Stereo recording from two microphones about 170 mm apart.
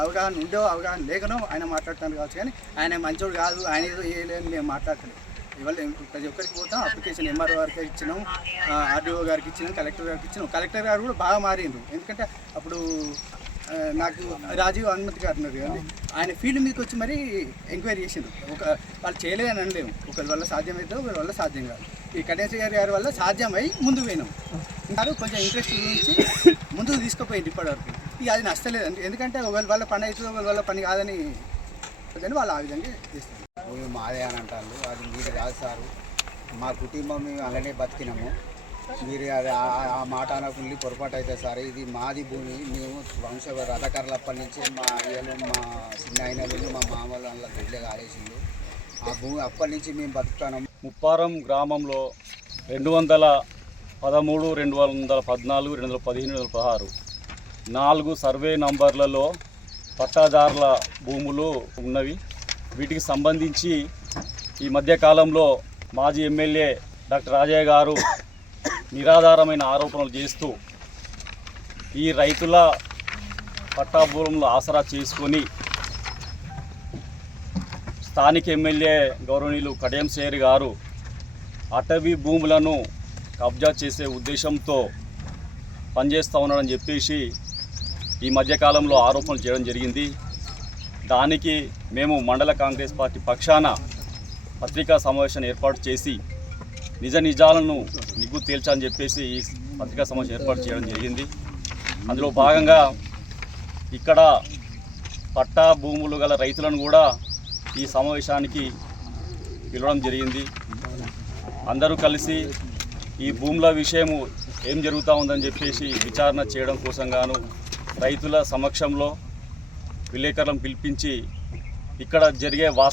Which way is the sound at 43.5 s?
35° right (ahead or behind).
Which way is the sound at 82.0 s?
10° left (ahead or behind).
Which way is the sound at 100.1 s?
Centre (ahead or behind).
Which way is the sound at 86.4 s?
5° left (ahead or behind).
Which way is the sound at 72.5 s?
Centre (ahead or behind).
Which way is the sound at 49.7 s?
30° right (ahead or behind).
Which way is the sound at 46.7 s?
35° right (ahead or behind).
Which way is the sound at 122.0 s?
10° left (ahead or behind).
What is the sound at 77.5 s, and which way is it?
Speech, 10° left (ahead or behind).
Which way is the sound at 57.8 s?
5° left (ahead or behind).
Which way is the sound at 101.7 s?
5° left (ahead or behind).